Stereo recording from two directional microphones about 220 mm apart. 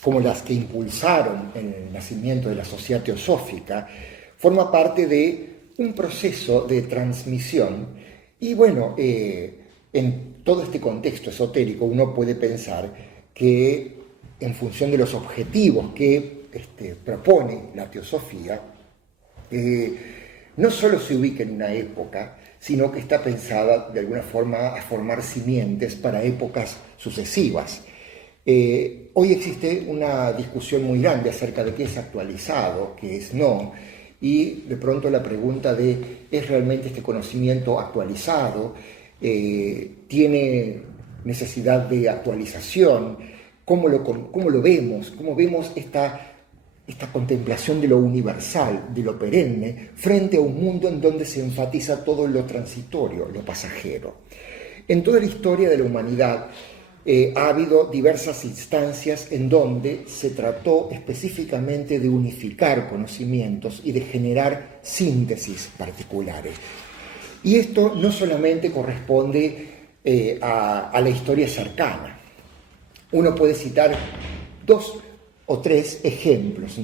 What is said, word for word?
como las que impulsaron el nacimiento de la Sociedad Teosófica, forma parte de un proceso de transmisión. Y bueno, eh, en todo este contexto esotérico uno puede pensar que en función de los objetivos que este, propone la teosofía, eh, no solo se ubica en una época, sino que está pensada de alguna forma a formar simientes para épocas sucesivas. Eh, hoy existe una discusión muy grande acerca de qué es actualizado, qué es no, y de pronto la pregunta de ¿es realmente este conocimiento actualizado? Eh, ¿Tiene necesidad de actualización? ¿Cómo lo, cómo lo vemos? ¿Cómo vemos esta, esta contemplación de lo universal, de lo perenne, frente a un mundo en donde se enfatiza todo lo transitorio, lo pasajero? En toda la historia de la humanidad eh, ha habido diversas instancias en donde se trató específicamente de unificar conocimientos y de generar síntesis particulares. Y esto no solamente corresponde eh, a, a la historia cercana. Uno puede citar dos o tres ejemplos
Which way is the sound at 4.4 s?
40° right (ahead or behind).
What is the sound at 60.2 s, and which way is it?
Speech, 30° right (ahead or behind).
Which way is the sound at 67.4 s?
40° right (ahead or behind).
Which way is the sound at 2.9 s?
40° right (ahead or behind).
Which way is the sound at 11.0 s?
40° right (ahead or behind).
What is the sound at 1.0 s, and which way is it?
Speech, 35° right (ahead or behind).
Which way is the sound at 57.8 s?
45° right (ahead or behind).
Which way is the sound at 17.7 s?
40° right (ahead or behind).